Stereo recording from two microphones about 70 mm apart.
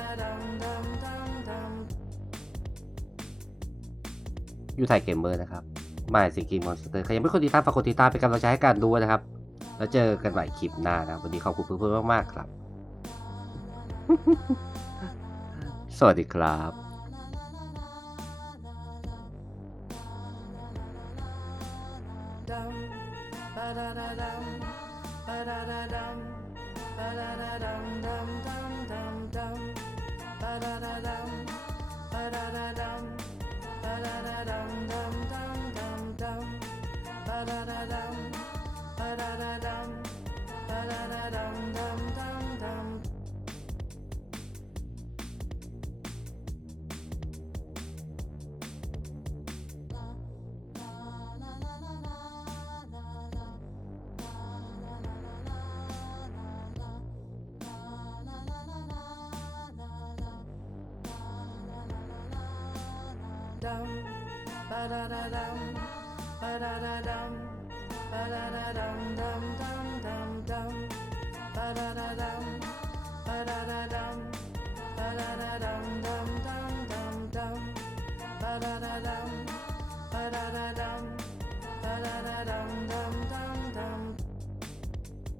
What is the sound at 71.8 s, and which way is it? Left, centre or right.
Music, right.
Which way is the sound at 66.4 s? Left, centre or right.
Right.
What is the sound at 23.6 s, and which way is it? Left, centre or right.
Music, right.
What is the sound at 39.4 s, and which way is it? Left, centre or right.
Music, right.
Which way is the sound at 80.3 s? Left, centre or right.
Right.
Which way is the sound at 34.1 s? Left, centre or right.
Right.